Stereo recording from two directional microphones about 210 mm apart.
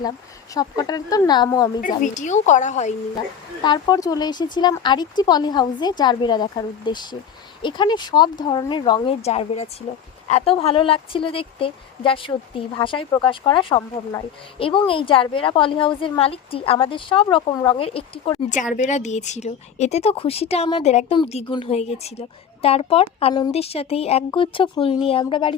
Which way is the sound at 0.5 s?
20° left (ahead or behind).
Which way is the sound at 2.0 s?
35° left (ahead or behind).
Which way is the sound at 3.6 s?
20° left (ahead or behind).